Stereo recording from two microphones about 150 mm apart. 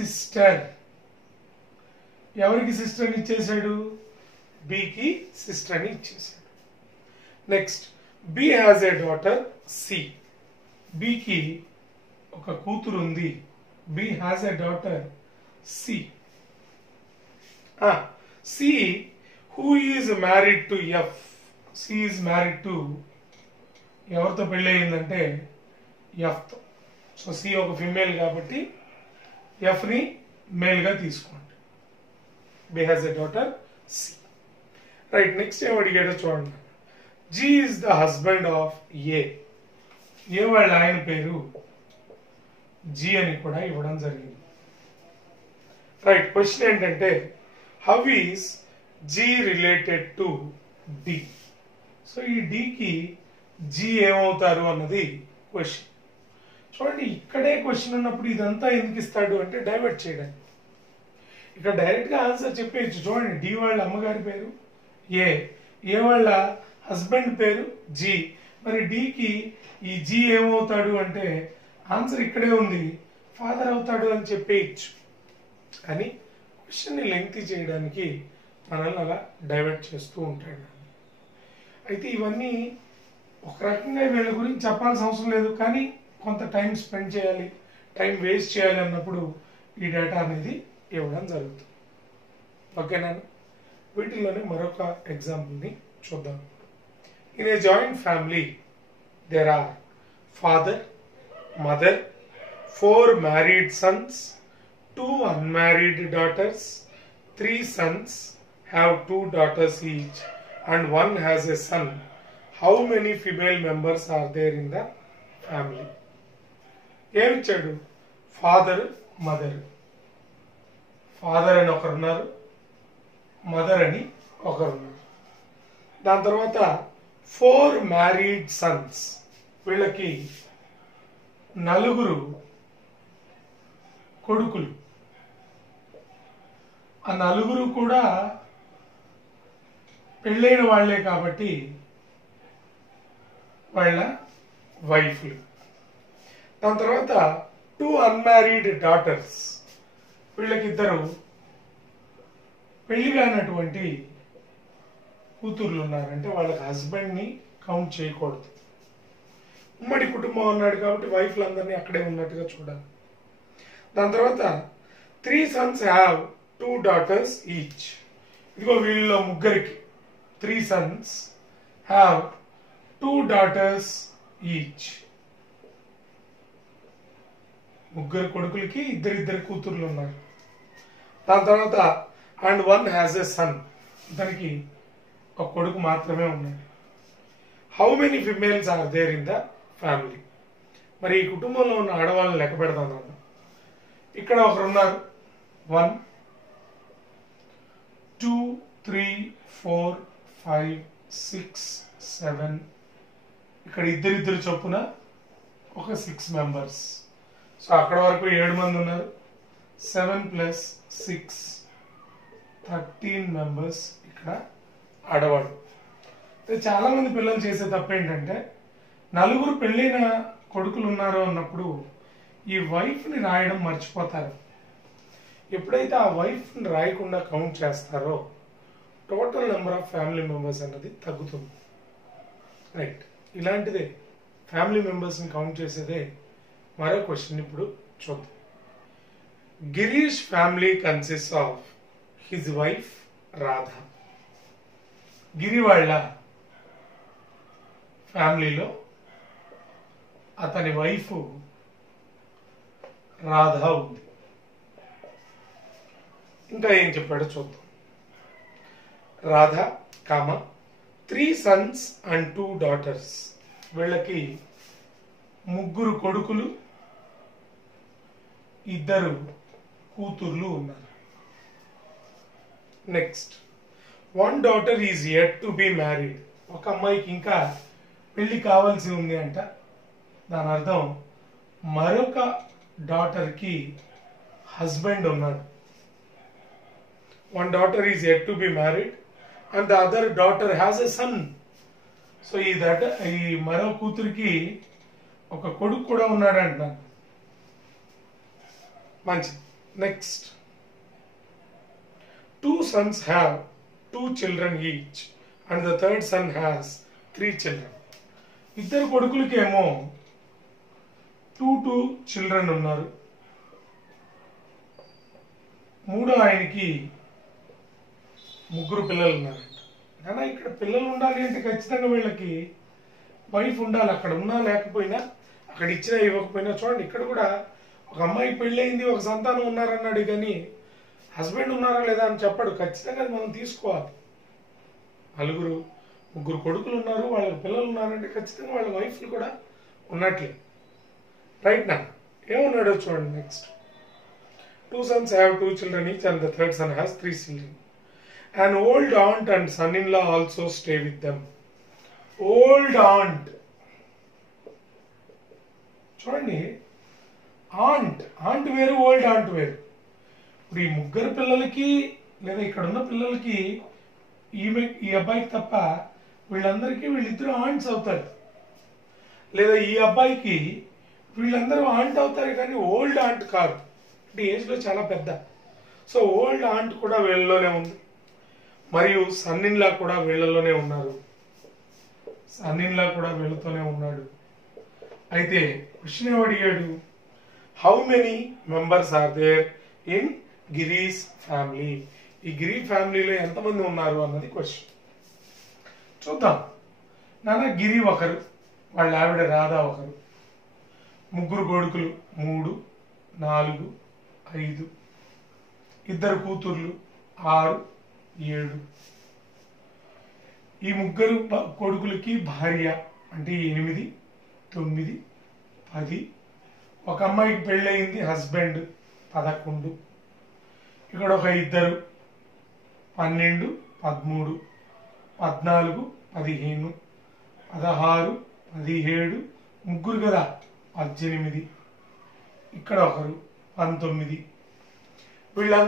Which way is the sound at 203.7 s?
5° left (ahead or behind).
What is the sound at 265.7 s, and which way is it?
Speech, 5° left (ahead or behind).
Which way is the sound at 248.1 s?
5° left (ahead or behind).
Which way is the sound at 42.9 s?
10° left (ahead or behind).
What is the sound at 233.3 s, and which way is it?
A man's voice, 10° left (ahead or behind).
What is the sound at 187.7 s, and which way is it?
A man's voice, 10° left (ahead or behind).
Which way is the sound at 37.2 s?
10° left (ahead or behind).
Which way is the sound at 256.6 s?
5° left (ahead or behind).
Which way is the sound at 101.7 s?
5° left (ahead or behind).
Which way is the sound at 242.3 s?
15° left (ahead or behind).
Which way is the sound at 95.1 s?
5° left (ahead or behind).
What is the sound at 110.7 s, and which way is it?
Speech, 15° left (ahead or behind).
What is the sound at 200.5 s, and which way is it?
Speech, 5° left (ahead or behind).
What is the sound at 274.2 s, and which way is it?
Speech, 5° left (ahead or behind).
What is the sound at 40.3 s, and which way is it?
Speech, 10° left (ahead or behind).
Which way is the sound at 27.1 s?
5° left (ahead or behind).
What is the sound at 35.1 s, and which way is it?
Speech, 20° left (ahead or behind).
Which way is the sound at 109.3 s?
5° left (ahead or behind).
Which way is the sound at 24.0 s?
Centre (ahead or behind).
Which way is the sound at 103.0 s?
5° left (ahead or behind).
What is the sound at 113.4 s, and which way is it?
A man's voice, 15° left (ahead or behind).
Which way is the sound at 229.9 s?
10° left (ahead or behind).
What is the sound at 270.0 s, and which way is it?
Speech, centre (ahead or behind).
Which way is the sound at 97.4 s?
15° left (ahead or behind).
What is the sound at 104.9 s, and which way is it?
A man's voice, 5° left (ahead or behind).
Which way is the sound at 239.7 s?
5° left (ahead or behind).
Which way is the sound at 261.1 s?
5° left (ahead or behind).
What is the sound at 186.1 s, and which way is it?
A man's voice, 10° left (ahead or behind).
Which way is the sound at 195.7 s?
5° left (ahead or behind).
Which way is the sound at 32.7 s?
10° left (ahead or behind).